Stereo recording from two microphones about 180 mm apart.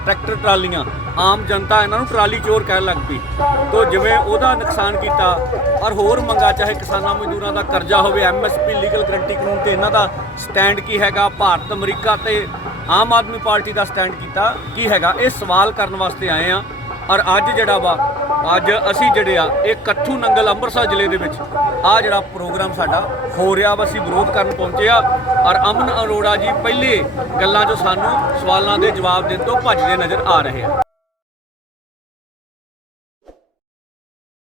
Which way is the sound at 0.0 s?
15° left (ahead or behind).